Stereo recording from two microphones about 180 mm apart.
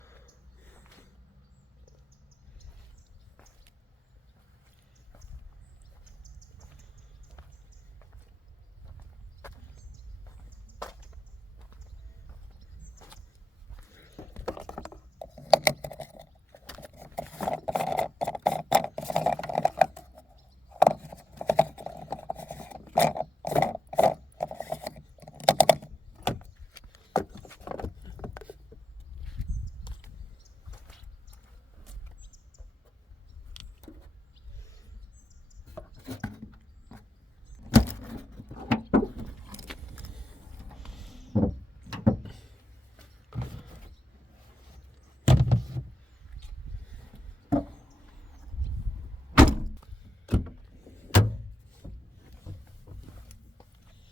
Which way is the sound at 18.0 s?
5° left (ahead or behind).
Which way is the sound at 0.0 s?
15° left (ahead or behind).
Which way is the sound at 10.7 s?
10° right (ahead or behind).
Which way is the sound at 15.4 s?
10° left (ahead or behind).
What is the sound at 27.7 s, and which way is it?
Vehicle, 20° left (ahead or behind).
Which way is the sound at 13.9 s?
15° left (ahead or behind).